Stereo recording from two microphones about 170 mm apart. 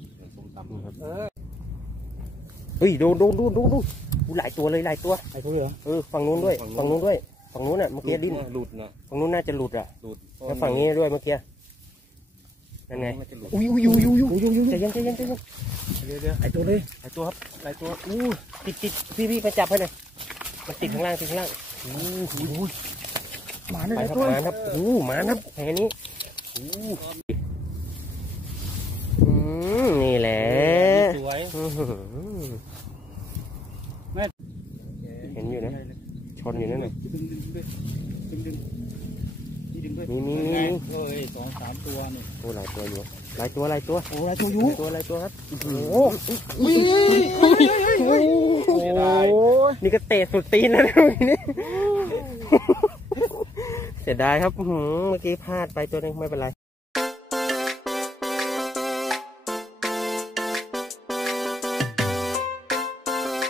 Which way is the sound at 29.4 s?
15° left (ahead or behind).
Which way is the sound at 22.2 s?
15° right (ahead or behind).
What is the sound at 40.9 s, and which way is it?
Speech, 60° left (ahead or behind).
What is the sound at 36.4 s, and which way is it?
Speech, 15° left (ahead or behind).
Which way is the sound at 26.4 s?
25° left (ahead or behind).